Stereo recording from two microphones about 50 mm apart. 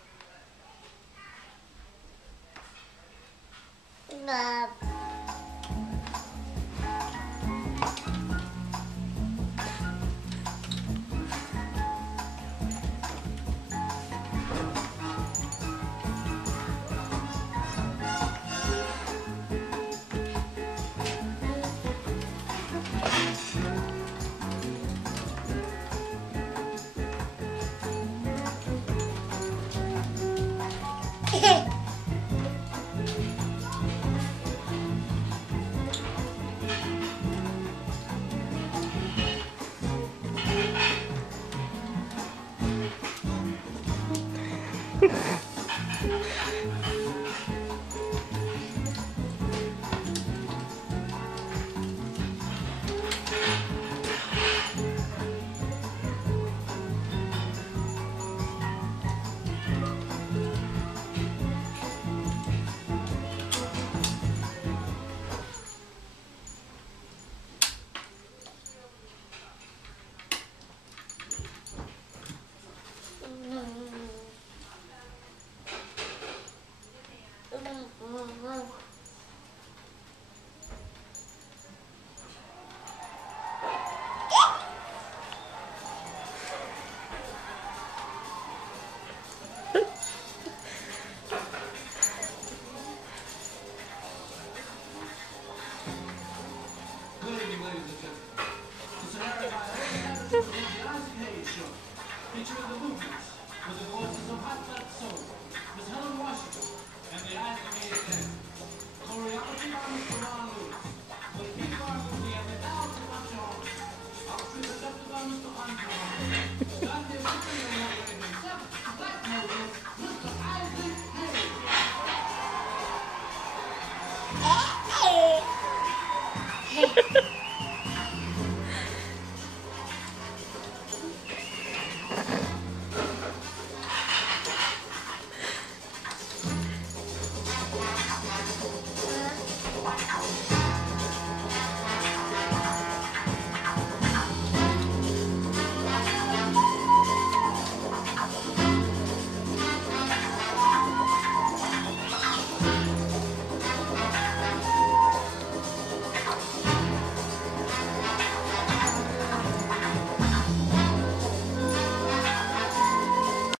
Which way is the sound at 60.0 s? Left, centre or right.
Centre.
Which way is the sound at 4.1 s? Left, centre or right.
Centre.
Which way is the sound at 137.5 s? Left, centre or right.
Centre.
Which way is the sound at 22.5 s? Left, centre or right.
Centre.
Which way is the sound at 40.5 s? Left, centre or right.
Right.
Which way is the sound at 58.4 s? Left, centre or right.
Centre.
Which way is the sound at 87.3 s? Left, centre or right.
Centre.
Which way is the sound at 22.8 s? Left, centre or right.
Centre.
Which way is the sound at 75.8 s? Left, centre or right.
Right.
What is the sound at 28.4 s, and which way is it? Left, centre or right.
Music, centre.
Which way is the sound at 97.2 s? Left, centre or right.
Centre.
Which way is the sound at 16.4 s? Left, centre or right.
Centre.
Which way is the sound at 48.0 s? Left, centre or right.
Centre.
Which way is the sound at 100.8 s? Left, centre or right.
Centre.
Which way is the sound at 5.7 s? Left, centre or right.
Left.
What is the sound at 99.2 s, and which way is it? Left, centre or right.
Music, centre.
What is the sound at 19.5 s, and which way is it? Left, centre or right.
Music, left.